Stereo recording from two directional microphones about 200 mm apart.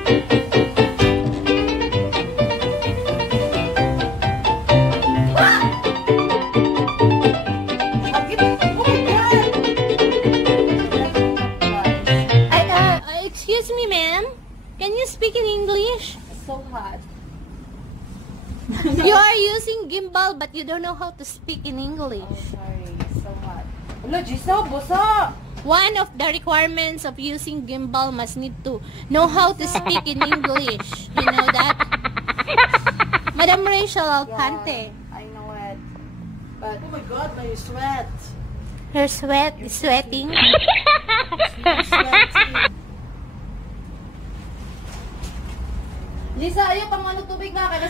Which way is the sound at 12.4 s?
15° right (ahead or behind).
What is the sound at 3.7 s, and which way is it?
Music, centre (ahead or behind).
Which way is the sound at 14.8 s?
30° right (ahead or behind).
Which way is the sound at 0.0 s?
Centre (ahead or behind).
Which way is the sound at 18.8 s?
20° right (ahead or behind).